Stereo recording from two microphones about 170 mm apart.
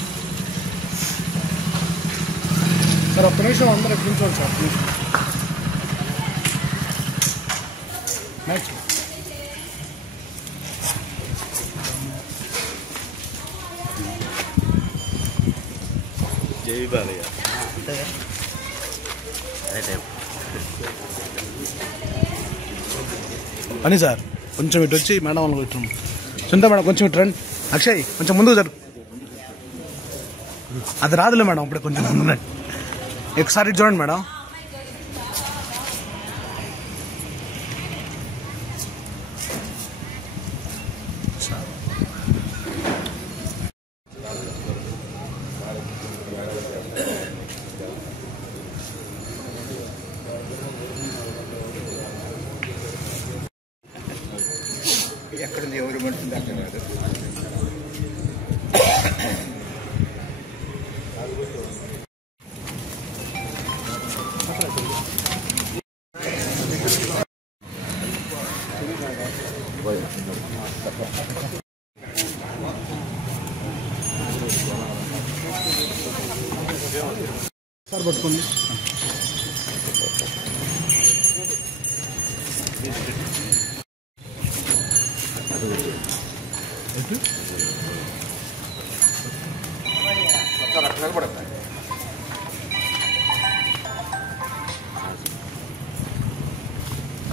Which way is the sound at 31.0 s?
15° left (ahead or behind).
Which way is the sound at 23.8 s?
40° left (ahead or behind).